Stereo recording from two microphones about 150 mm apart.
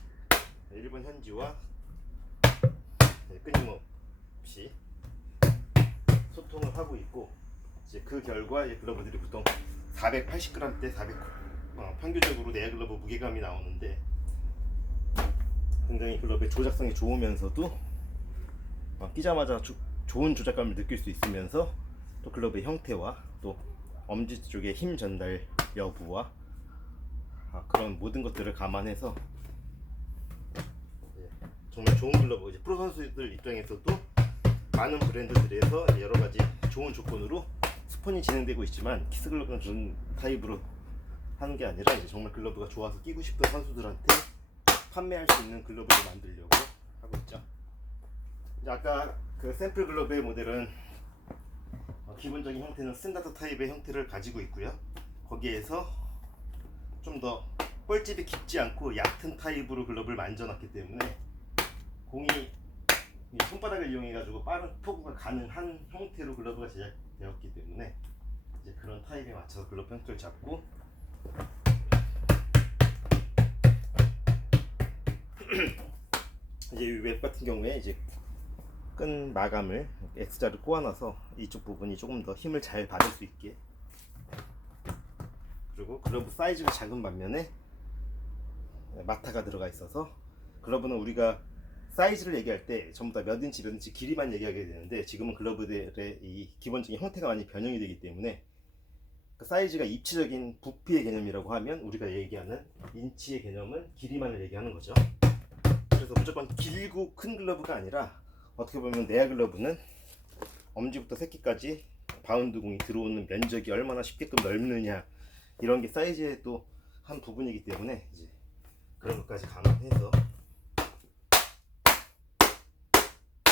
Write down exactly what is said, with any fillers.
일본 현지와 끊임없이 소통을 하고 있고, 이제 그 결과 이제 글러브들이 보통 사백팔십 그램대 사백 어, 평균적으로 네아 글러브 무게감이 나오는데, 굉장히 글러브의 조작성이 좋으면서도 어, 끼자마자 조, 좋은 조작감을 느낄 수 있으면서 또 글러브의 형태와 또 엄지 쪽의 힘 전달 여부와 아, 그런 모든 것들을 감안해서 예, 정말 좋은 글러브, 이제 프로 선수들 입장에서도 많은 브랜드들에서 여러 가지 좋은 조건으로 스폰이 진행되고 있지만, 키스 글러브는 그런 타입으로 하는 게 아니라 이제 정말 글러브가 좋아서 끼고 싶은 선수들한테 판매할 수 있는 글러브를 만들려고 하고 있죠. 이제 아까 그 샘플 글러브의 모델은 어, 기본적인 형태는 스탠다드 타입의 형태를 가지고 있고요. 거기에서 좀 더 뻘집이 깊지 않고 얕은 타입으로 글러브를 만져놨기 때문에 공이 손바닥을 이용해 가지고 빠른 포구가 가능한 형태로 글러브가 제작되었기 때문에 이제 그런 타입에 맞춰서 글러브 형태를 잡고 이제 이 웹 같은 경우에 이제 끈 마감을 X자를 꼬아놔서 이쪽 부분이 조금 더 힘을 잘 받을 수 있게, 그리고 글러브 사이즈가 작은 반면에 마타가 들어가 있어서, 글러브는 우리가 사이즈를 얘기할 때 전부 다 몇 인치 몇 인치 길이만 얘기하게 되는데, 지금은 글러브들의 이 기본적인 형태가 많이 변형이 되기 때문에 그 사이즈가 입체적인 부피의 개념이라고 하면 우리가 얘기하는 인치의 개념은 길이만을 얘기하는 거죠. 그래서 무조건 길고 큰 글러브가 아니라, 어떻게 보면 네아 글러브는 엄지부터 새끼까지 바운드 공이 들어오는 면적이 얼마나 쉽게끔 넓느냐, 이런 게 사이즈의 또 한 부분이기 때문에 이제 그런 것까지 감안해서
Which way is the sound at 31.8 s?
5° left (ahead or behind).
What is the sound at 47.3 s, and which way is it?
Speech, 15° left (ahead or behind).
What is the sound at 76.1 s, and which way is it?
Speech, 20° left (ahead or behind).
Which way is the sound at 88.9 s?
25° left (ahead or behind).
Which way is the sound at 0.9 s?
15° left (ahead or behind).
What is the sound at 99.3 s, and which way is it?
Speech, 25° left (ahead or behind).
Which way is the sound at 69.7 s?
5° left (ahead or behind).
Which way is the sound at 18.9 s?
10° left (ahead or behind).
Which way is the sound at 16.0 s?
25° left (ahead or behind).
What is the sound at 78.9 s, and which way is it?
Speech, 20° left (ahead or behind).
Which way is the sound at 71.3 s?
5° left (ahead or behind).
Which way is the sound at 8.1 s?
20° left (ahead or behind).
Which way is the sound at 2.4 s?
5° left (ahead or behind).